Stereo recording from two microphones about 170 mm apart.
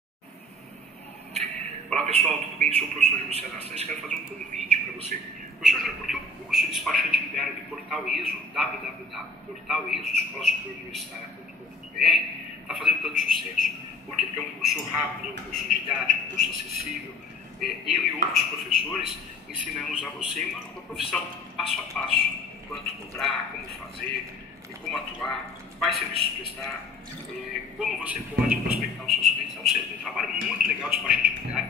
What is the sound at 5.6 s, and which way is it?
A man's voice, 5° right (ahead or behind).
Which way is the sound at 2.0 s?
35° right (ahead or behind).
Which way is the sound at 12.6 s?
5° right (ahead or behind).